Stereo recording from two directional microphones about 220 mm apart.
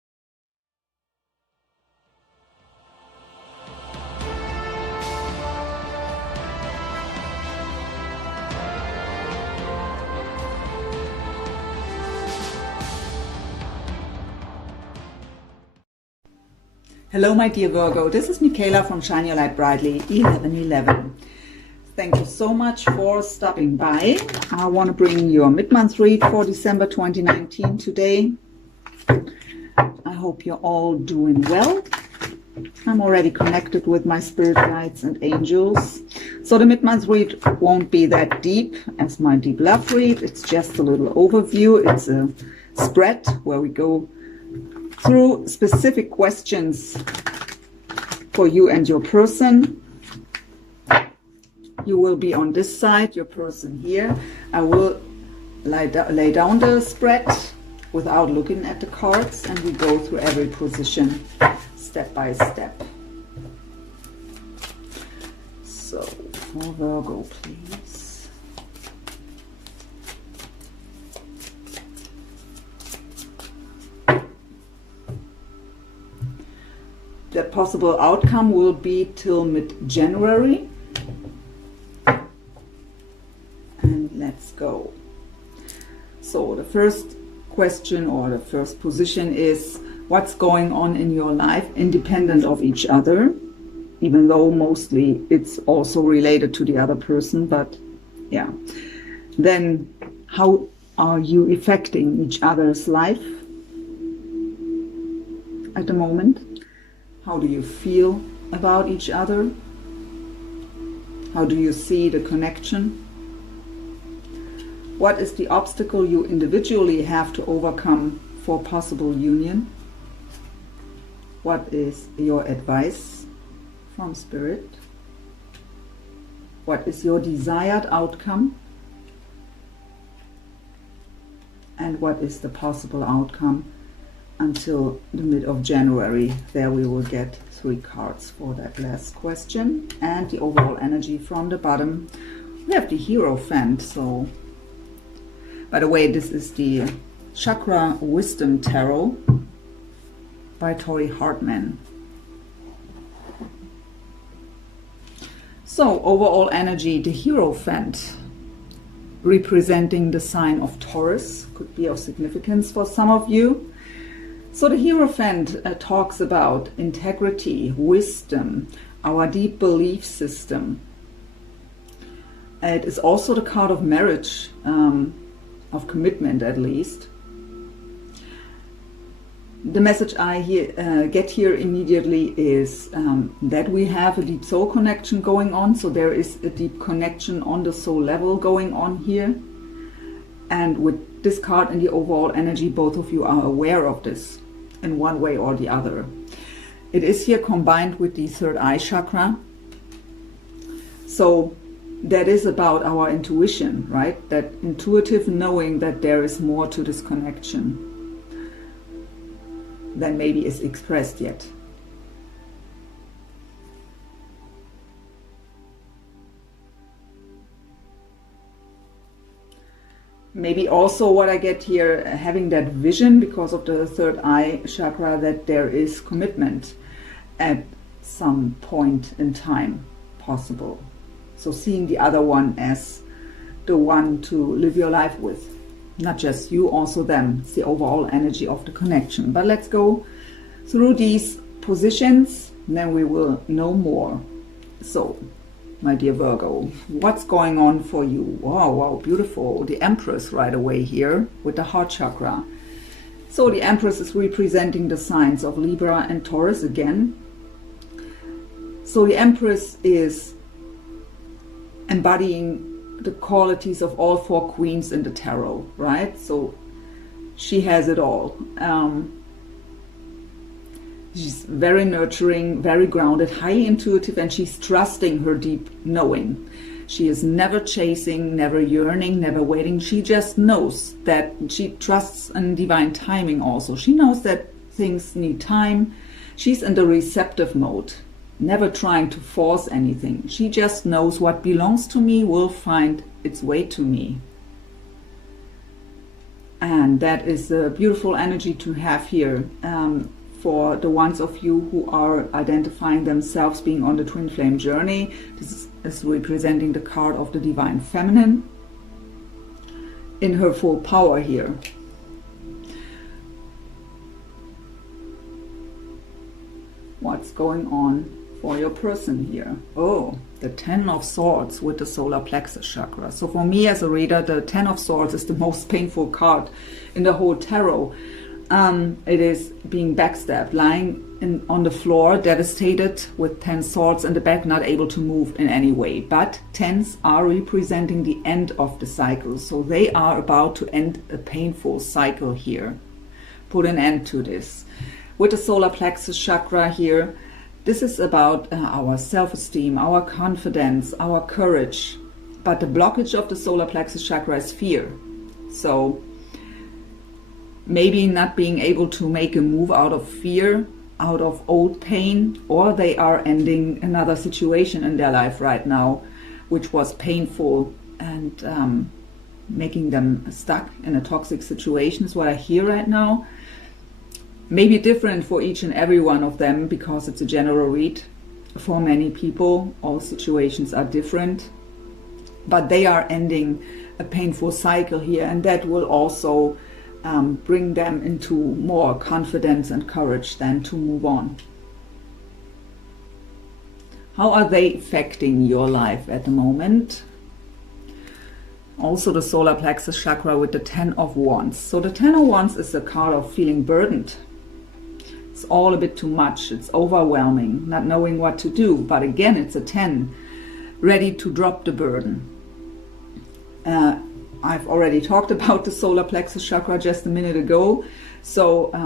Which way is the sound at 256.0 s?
30° left (ahead or behind).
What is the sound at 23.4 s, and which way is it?
Speech, 30° left (ahead or behind).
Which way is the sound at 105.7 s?
30° left (ahead or behind).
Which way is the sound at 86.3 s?
30° left (ahead or behind).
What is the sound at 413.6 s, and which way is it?
Speech, 30° left (ahead or behind).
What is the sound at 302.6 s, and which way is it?
Speech, 30° left (ahead or behind).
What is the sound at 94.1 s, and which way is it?
Speech, 30° left (ahead or behind).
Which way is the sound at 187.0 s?
30° left (ahead or behind).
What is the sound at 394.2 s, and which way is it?
Speech, 30° left (ahead or behind).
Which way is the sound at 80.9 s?
15° left (ahead or behind).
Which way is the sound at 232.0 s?
30° left (ahead or behind).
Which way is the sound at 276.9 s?
30° left (ahead or behind).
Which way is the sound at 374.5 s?
35° left (ahead or behind).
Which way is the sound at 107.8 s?
30° left (ahead or behind).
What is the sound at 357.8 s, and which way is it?
Speech, 30° left (ahead or behind).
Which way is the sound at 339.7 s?
35° left (ahead or behind).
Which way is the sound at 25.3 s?
30° left (ahead or behind).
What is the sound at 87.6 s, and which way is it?
Speech, 30° left (ahead or behind).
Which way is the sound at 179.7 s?
30° left (ahead or behind).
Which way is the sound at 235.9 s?
35° left (ahead or behind).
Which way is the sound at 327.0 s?
30° left (ahead or behind).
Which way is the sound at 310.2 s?
30° left (ahead or behind).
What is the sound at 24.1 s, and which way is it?
Speech, 15° left (ahead or behind).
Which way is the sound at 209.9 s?
30° left (ahead or behind).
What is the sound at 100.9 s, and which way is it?
Speech, 30° left (ahead or behind).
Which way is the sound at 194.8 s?
30° left (ahead or behind).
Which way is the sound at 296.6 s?
30° left (ahead or behind).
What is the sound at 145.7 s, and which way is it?
Speech, 35° left (ahead or behind).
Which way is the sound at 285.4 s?
30° left (ahead or behind).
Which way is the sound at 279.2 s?
35° left (ahead or behind).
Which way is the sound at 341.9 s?
35° left (ahead or behind).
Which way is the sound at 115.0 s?
25° left (ahead or behind).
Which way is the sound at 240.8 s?
30° left (ahead or behind).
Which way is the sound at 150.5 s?
35° left (ahead or behind).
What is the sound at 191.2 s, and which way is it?
Speech, 30° left (ahead or behind).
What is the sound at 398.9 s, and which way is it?
Speech, 35° left (ahead or behind).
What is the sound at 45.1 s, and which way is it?
Speech, 30° left (ahead or behind).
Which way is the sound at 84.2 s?
30° left (ahead or behind).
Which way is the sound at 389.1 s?
30° left (ahead or behind).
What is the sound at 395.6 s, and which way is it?
Speech, 30° left (ahead or behind).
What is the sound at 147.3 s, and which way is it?
Speech, 35° left (ahead or behind).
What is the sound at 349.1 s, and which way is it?
Speech, 30° left (ahead or behind).